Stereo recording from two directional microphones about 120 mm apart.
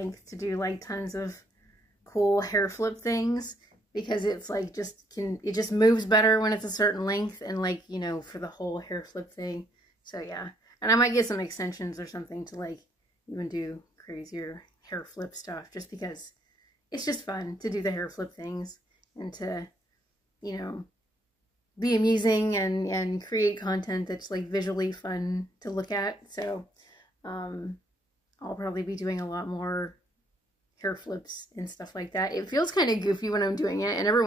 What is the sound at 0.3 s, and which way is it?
Speech, 25° left (ahead or behind).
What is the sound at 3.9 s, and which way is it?
Speech, 40° left (ahead or behind).